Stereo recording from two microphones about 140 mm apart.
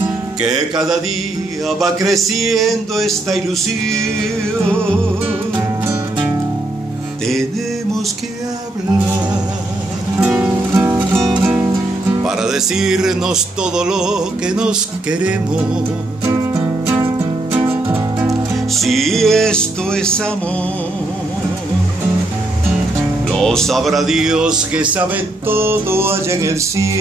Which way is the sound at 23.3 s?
5° left (ahead or behind).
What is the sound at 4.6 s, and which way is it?
Music, 15° right (ahead or behind).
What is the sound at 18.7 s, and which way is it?
Music, centre (ahead or behind).